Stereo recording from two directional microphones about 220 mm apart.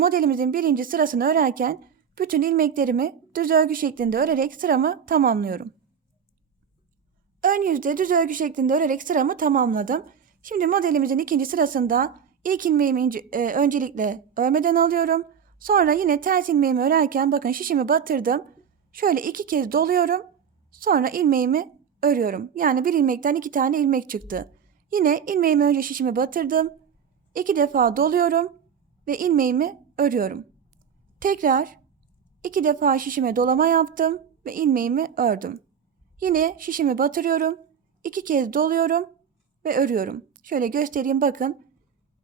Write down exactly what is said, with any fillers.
Modelimizin birinci sırasını örerken bütün ilmeklerimi düz örgü şeklinde örerek sıramı tamamlıyorum. Ön yüzde düz örgü şeklinde örerek sıramı tamamladım. Şimdi modelimizin ikinci sırasında ilk ilmeğimi e, öncelikle örmeden alıyorum. Sonra yine ters ilmeğimi örerken bakın şişimi batırdım. Şöyle iki kez doluyorum. Sonra ilmeğimi örüyorum. Yani bir ilmekten iki tane ilmek çıktı. Yine ilmeğimi önce şişimi batırdım. iki defa doluyorum ve ilmeğimi örüyorum. Tekrar iki defa şişime dolama yaptım ve ilmeğimi ördüm. Yine şişimi batırıyorum. iki kez doluyorum ve örüyorum. Şöyle göstereyim bakın.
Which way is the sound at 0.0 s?
40° right (ahead or behind).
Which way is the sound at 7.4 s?
40° right (ahead or behind).